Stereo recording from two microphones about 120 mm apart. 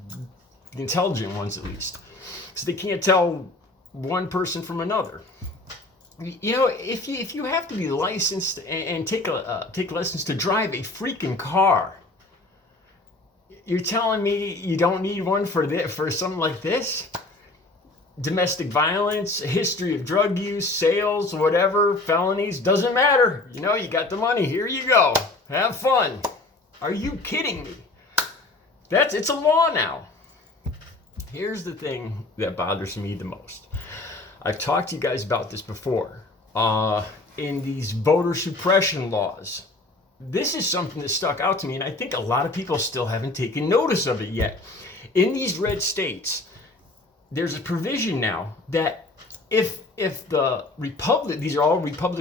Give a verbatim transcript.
the intelligent ones at least, because they can't tell one person from another. You know, if you if you have to be licensed and, and take a uh, take lessons to drive a freaking car, you're telling me you don't need one for this, for something like this? Domestic violence, history of drug use, sales, whatever, felonies, doesn't matter. You know, you got the money. Here you go. Have fun. Are you kidding me? That's it's a law now. Here's the thing that bothers me the most. I've talked to you guys about this before. Uh, in these voter suppression laws, this is something that stuck out to me, and I think a lot of people still haven't taken notice of it yet. In these red states, there's a provision now that if if the Republic, these are all Republican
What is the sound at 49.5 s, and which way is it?
Speech, 25° left (ahead or behind).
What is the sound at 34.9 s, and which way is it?
Speech, 25° left (ahead or behind).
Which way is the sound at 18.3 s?
20° left (ahead or behind).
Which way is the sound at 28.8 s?
25° left (ahead or behind).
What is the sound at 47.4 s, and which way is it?
Speech, 25° left (ahead or behind).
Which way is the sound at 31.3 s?
25° left (ahead or behind).